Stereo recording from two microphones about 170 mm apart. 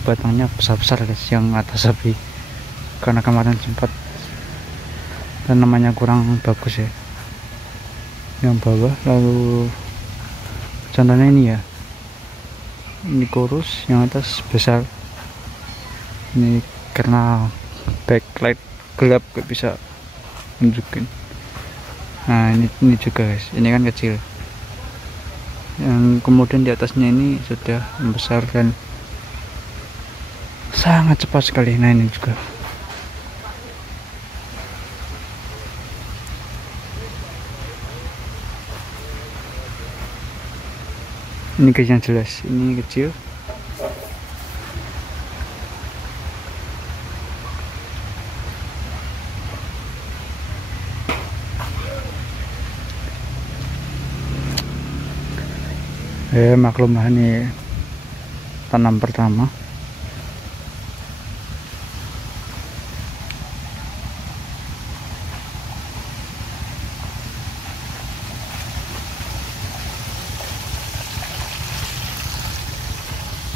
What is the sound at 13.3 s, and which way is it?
Speech, 10° right (ahead or behind).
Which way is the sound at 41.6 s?
10° left (ahead or behind).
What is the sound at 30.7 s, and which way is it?
Speech, 5° left (ahead or behind).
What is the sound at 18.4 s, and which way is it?
Speech, centre (ahead or behind).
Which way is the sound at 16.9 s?
15° right (ahead or behind).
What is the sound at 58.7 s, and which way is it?
Speech, centre (ahead or behind).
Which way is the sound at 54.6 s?
10° left (ahead or behind).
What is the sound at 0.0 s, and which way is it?
Speech, 20° right (ahead or behind).